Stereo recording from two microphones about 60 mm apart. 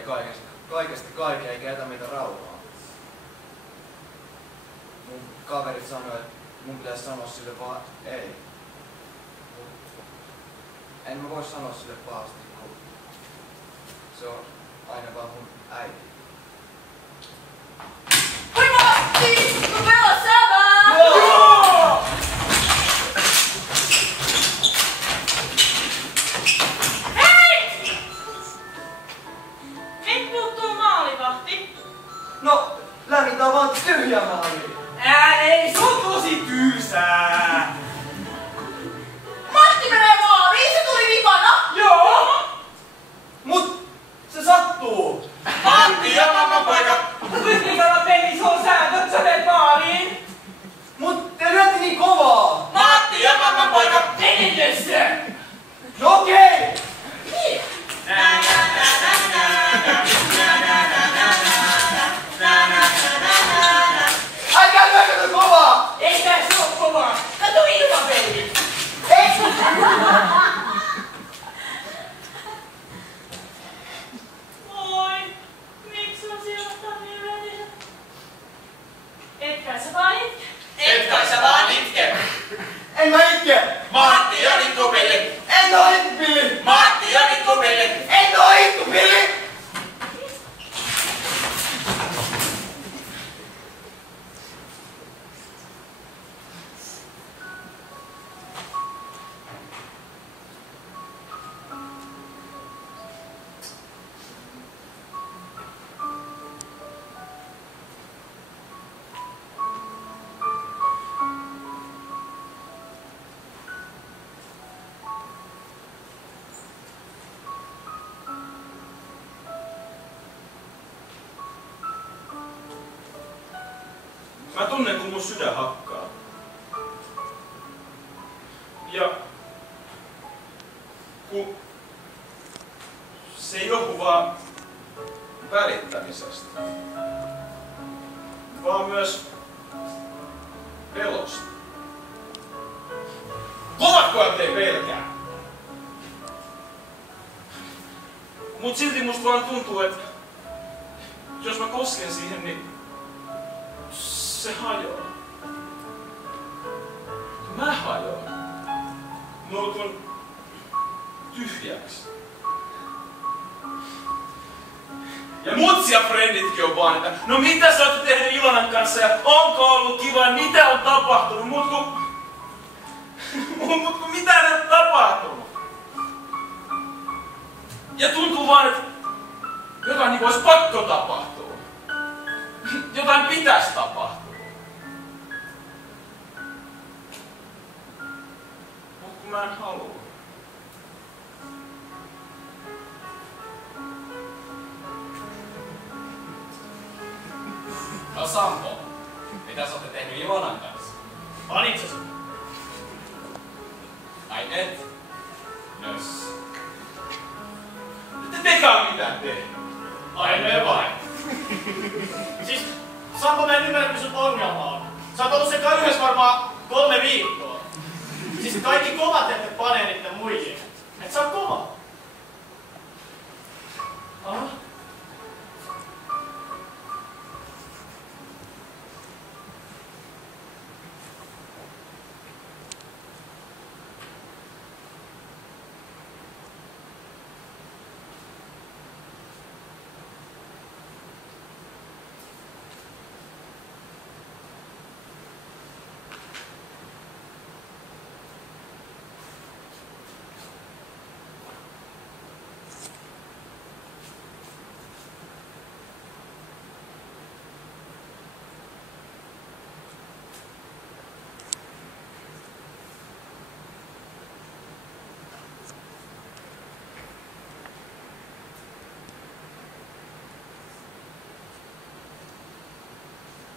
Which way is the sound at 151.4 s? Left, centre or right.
Centre.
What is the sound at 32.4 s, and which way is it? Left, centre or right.
Music, centre.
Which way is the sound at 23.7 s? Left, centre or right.
Centre.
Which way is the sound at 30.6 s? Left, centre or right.
Centre.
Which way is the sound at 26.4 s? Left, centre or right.
Centre.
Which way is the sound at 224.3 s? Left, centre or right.
Centre.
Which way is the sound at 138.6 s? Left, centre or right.
Centre.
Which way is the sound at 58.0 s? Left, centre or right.
Centre.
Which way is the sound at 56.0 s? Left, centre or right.
Centre.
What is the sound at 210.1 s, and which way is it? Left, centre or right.
A man's voice, centre.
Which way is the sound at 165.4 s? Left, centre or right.
Centre.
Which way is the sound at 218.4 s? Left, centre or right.
Centre.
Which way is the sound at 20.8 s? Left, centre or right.
Centre.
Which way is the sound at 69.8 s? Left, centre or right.
Right.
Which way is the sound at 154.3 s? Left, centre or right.
Centre.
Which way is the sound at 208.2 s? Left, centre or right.
Centre.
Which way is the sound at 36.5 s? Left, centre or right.
Centre.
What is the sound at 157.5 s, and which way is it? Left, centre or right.
Speech, centre.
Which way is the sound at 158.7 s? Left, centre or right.
Right.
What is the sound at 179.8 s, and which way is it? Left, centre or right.
A man's voice, centre.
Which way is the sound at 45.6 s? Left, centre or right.
Centre.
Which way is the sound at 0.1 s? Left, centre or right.
Centre.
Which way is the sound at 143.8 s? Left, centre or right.
Centre.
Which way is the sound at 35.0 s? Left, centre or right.
Centre.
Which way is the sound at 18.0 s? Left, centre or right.
Centre.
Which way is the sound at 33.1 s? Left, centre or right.
Centre.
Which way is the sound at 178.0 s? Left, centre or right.
Centre.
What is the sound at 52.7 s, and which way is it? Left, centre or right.
Singing, centre.